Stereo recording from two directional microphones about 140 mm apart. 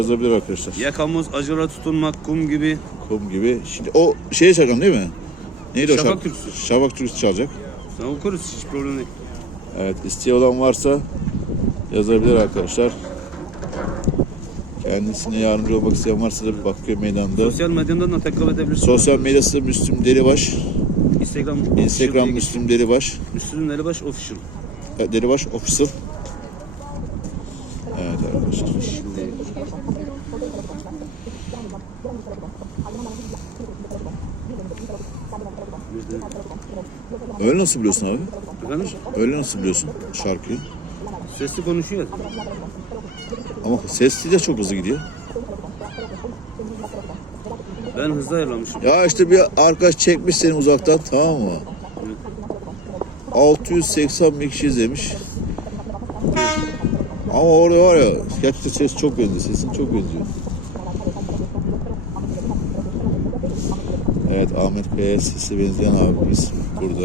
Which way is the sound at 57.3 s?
85° left.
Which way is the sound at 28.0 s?
60° left (ahead or behind).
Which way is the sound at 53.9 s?
75° left (ahead or behind).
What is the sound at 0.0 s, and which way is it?
Speech, 55° left (ahead or behind).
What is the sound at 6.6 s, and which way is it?
Speech, 60° left (ahead or behind).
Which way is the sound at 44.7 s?
75° left (ahead or behind).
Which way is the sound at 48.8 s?
90° left.